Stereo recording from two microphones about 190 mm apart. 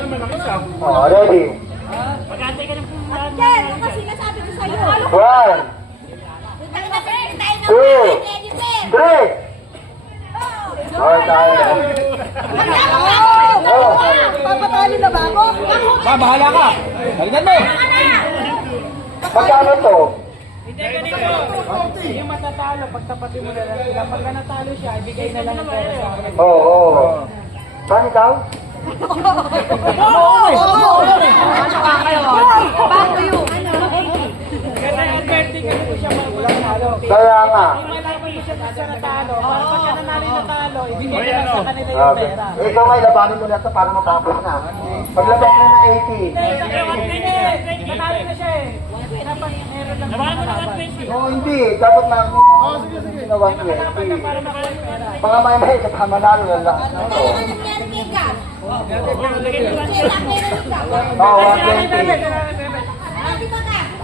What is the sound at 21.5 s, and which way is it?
Chatter, 15° right (ahead or behind).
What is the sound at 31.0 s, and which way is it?
Speech, 50° right (ahead or behind).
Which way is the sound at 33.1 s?
55° right (ahead or behind).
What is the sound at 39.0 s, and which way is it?
Speech, 20° right (ahead or behind).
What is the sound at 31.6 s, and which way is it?
Speech, 10° right (ahead or behind).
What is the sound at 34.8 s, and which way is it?
Chatter, 35° right (ahead or behind).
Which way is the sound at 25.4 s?
20° right (ahead or behind).